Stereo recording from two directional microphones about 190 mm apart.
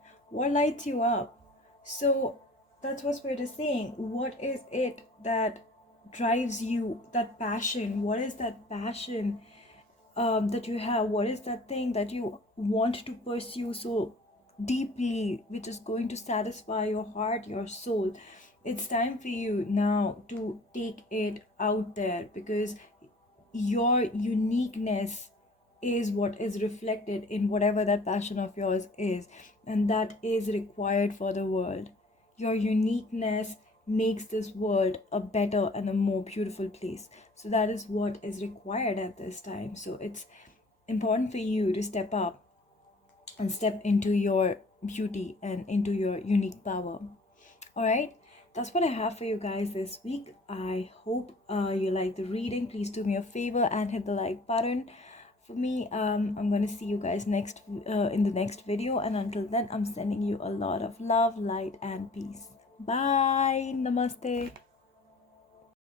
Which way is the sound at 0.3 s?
40° left (ahead or behind).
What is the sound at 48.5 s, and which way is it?
Speech, 35° left (ahead or behind).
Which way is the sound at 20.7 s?
45° left (ahead or behind).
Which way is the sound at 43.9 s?
40° left (ahead or behind).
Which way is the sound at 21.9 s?
40° left (ahead or behind).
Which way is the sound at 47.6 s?
40° left (ahead or behind).